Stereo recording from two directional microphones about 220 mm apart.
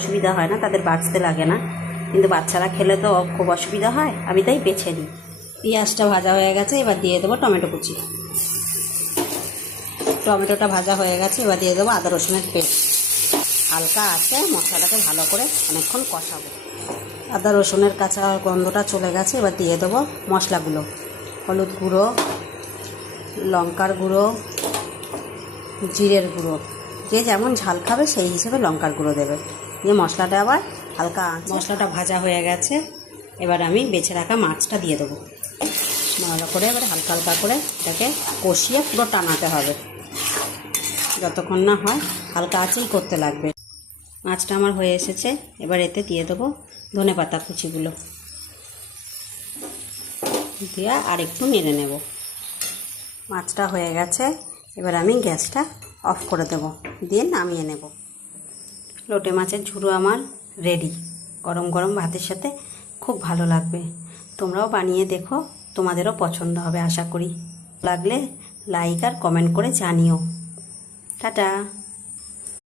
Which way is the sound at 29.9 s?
10° left (ahead or behind).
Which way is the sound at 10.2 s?
20° left (ahead or behind).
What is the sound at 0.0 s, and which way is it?
Speech, 5° left (ahead or behind).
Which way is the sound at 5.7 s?
20° left (ahead or behind).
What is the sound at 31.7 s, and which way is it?
A woman's voice, 30° left (ahead or behind).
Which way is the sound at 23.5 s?
10° left (ahead or behind).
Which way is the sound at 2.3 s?
10° left (ahead or behind).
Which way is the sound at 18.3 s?
15° left (ahead or behind).